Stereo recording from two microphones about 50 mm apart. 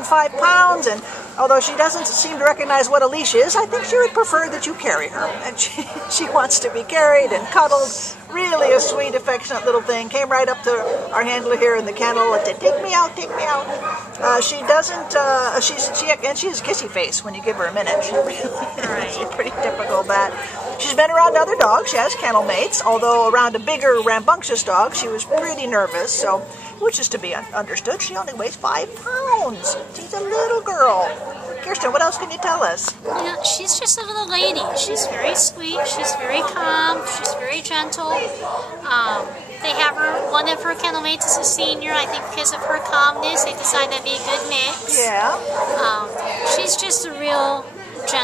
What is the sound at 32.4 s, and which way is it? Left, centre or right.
Dog, left.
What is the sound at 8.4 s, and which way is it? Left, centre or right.
Speech, left.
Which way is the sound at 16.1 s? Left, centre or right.
Left.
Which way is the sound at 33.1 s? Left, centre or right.
Centre.